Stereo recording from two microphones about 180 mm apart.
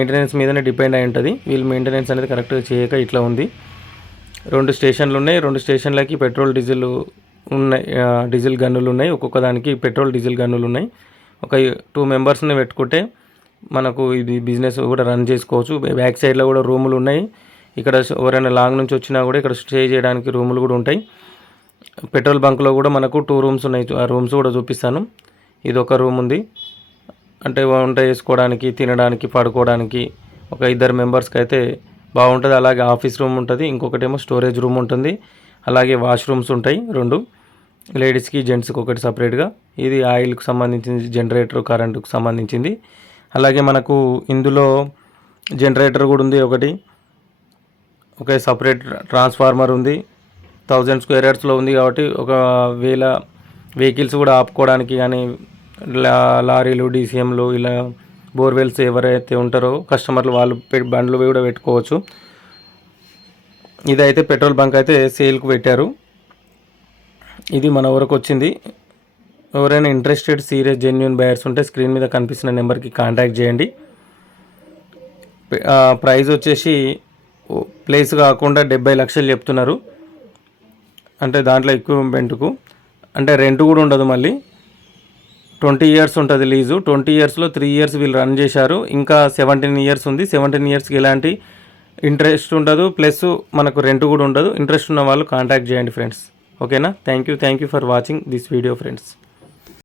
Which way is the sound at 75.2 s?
20° left (ahead or behind).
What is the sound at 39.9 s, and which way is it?
Speech, 10° left (ahead or behind).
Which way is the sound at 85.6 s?
15° left (ahead or behind).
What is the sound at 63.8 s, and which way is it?
Speech, 20° left (ahead or behind).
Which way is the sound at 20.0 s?
5° left (ahead or behind).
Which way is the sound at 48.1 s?
20° left (ahead or behind).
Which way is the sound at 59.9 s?
10° left (ahead or behind).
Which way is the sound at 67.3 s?
20° left (ahead or behind).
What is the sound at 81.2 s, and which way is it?
Speech, 20° left (ahead or behind).